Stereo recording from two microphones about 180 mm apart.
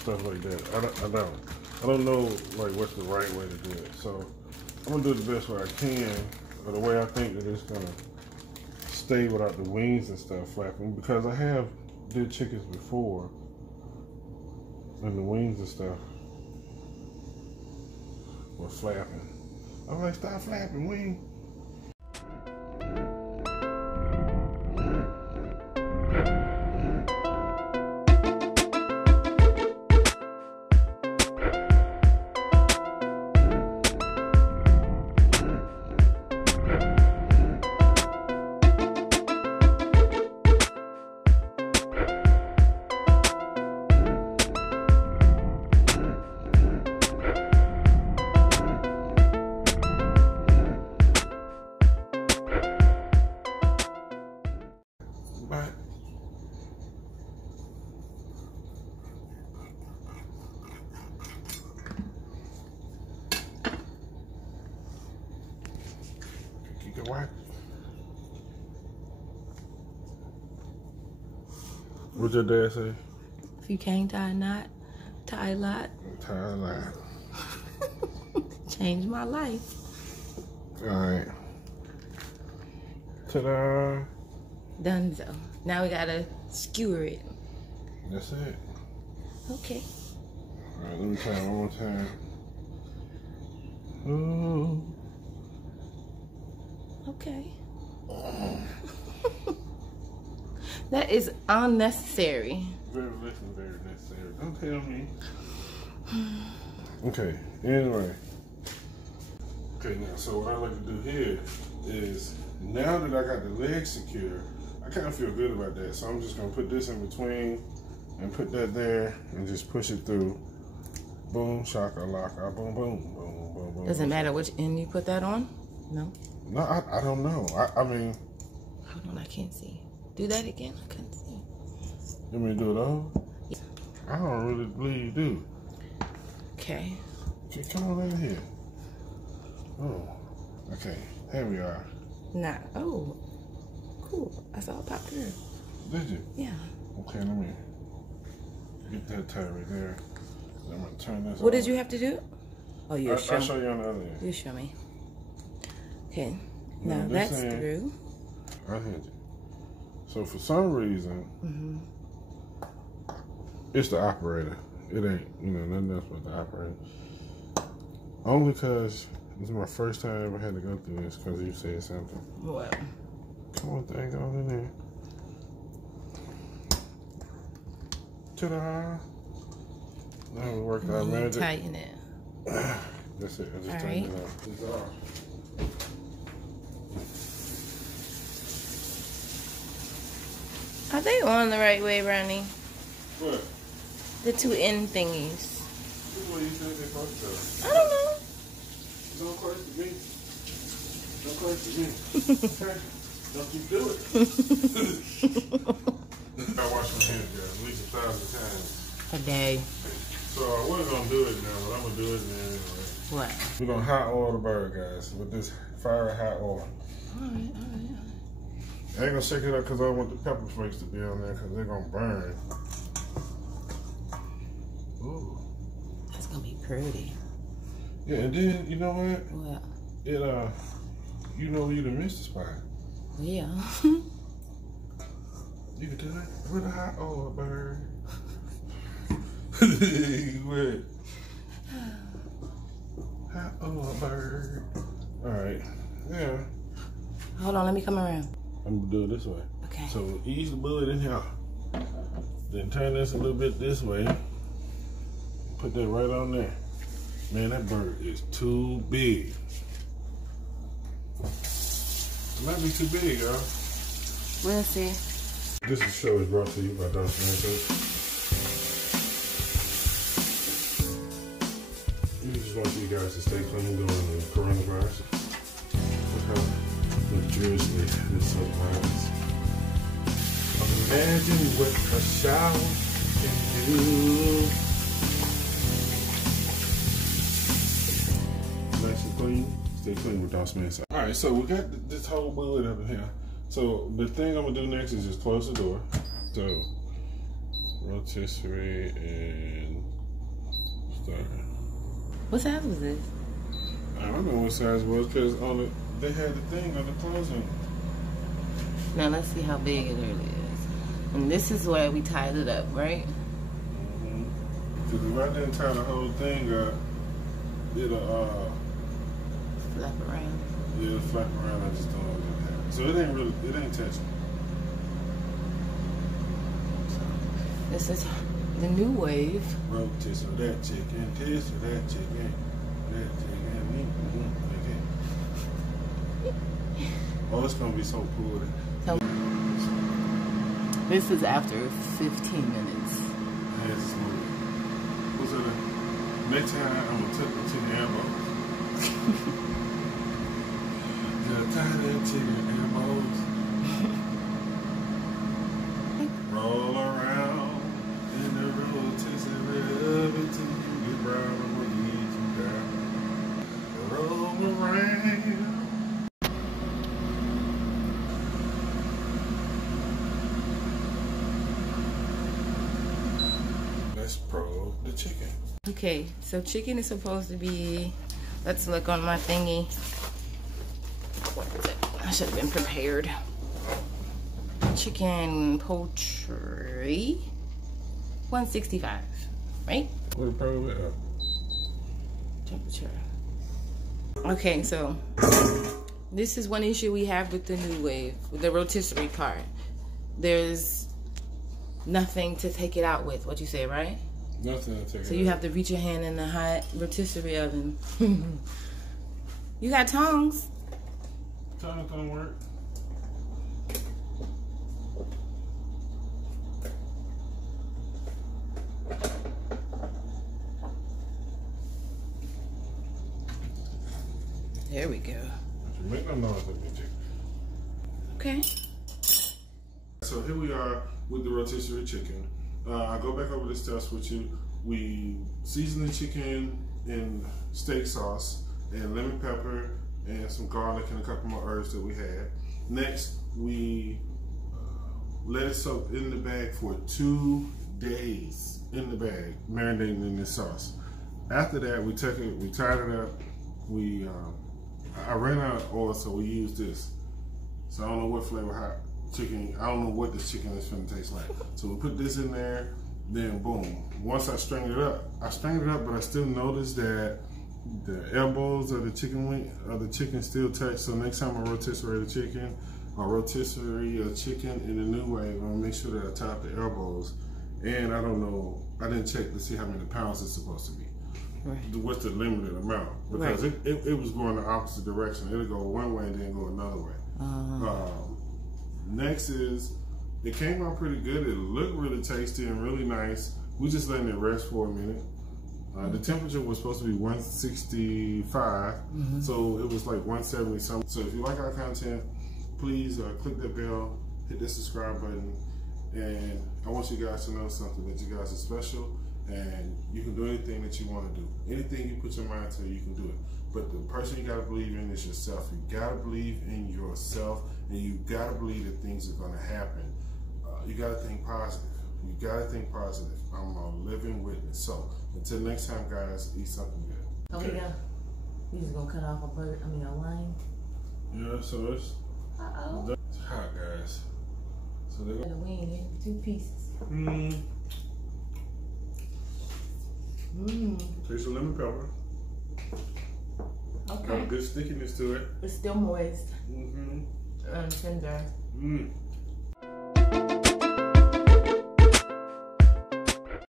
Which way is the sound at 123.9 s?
5° right (ahead or behind).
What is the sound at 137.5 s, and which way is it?
Speech, 20° left (ahead or behind).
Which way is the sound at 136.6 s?
Centre (ahead or behind).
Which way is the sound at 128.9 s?
Centre (ahead or behind).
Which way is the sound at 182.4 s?
15° left (ahead or behind).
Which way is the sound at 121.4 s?
15° left (ahead or behind).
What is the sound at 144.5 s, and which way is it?
A man's voice, 5° right (ahead or behind).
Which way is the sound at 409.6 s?
10° right (ahead or behind).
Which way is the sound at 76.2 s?
15° left (ahead or behind).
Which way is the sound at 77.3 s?
10° left (ahead or behind).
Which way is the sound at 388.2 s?
5° right (ahead or behind).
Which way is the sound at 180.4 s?
Centre (ahead or behind).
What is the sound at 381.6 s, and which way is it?
Speech, centre (ahead or behind).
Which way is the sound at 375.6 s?
5° right (ahead or behind).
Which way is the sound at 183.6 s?
Centre (ahead or behind).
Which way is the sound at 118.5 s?
10° left (ahead or behind).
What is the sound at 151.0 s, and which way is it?
A man's voice, 5° right (ahead or behind).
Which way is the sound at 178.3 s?
5° left (ahead or behind).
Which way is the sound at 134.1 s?
10° left (ahead or behind).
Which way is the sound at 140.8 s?
15° left (ahead or behind).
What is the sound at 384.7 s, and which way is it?
Speech, 5° right (ahead or behind).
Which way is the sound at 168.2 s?
30° left (ahead or behind).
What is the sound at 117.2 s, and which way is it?
Speech, 10° left (ahead or behind).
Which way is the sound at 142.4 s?
5° right (ahead or behind).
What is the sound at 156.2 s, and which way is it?
A man's voice, 5° right (ahead or behind).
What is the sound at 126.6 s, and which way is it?
Speech, 20° left (ahead or behind).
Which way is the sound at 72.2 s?
15° left (ahead or behind).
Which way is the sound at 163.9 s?
15° left (ahead or behind).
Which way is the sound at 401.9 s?
Centre (ahead or behind).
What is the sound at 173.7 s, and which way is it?
Speech, 20° left (ahead or behind).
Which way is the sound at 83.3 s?
10° left (ahead or behind).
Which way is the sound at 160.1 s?
10° left (ahead or behind).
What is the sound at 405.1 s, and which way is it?
Speech, centre (ahead or behind).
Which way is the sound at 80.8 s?
20° left (ahead or behind).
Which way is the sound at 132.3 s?
20° left (ahead or behind).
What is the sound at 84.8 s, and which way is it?
Speech, centre (ahead or behind).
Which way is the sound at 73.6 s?
5° left (ahead or behind).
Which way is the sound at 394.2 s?
Centre (ahead or behind).